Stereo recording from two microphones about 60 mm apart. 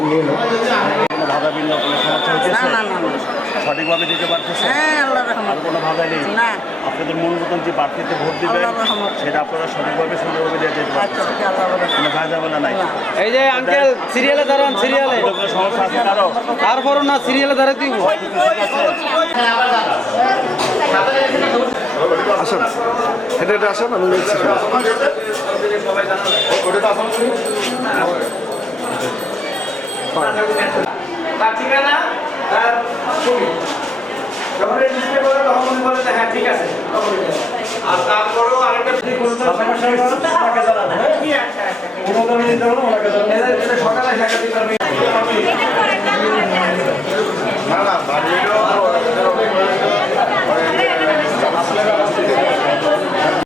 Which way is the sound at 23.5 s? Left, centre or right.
Centre.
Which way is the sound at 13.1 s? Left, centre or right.
Centre.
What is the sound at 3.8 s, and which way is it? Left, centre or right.
A man's voice, centre.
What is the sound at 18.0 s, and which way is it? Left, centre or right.
Chatter, centre.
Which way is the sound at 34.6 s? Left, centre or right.
Left.